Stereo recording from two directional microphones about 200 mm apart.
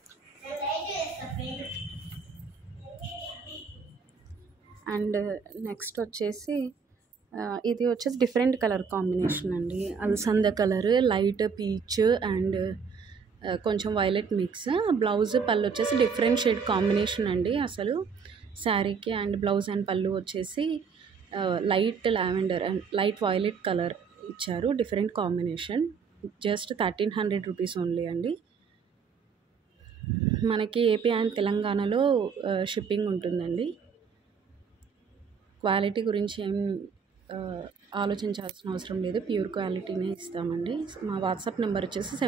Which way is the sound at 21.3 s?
25° right (ahead or behind).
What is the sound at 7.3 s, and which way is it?
Speech, 15° right (ahead or behind).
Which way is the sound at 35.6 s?
25° right (ahead or behind).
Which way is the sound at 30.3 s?
25° right (ahead or behind).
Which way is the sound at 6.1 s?
5° left (ahead or behind).